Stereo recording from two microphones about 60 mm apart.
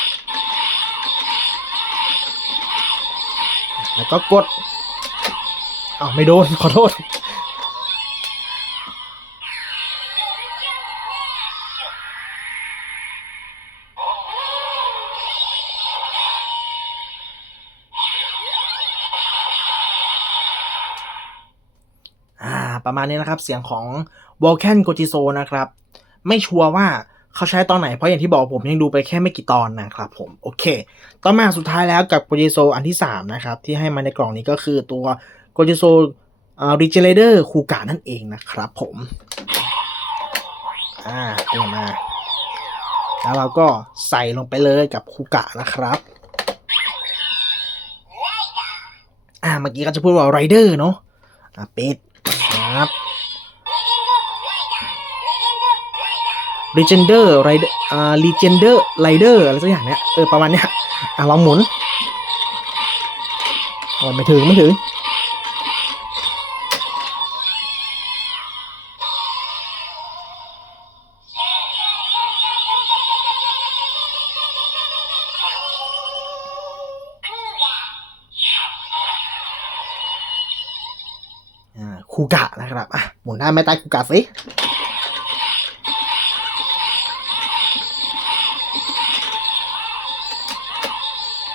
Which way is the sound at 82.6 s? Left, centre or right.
Right.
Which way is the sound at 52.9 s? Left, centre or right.
Right.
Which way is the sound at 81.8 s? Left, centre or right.
Right.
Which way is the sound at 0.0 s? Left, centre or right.
Right.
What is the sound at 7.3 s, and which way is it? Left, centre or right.
Music, right.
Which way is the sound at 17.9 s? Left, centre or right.
Right.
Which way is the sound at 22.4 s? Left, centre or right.
Right.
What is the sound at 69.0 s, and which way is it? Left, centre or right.
Synthetic singing, right.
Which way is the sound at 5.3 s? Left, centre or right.
Right.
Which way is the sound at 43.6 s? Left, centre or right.
Right.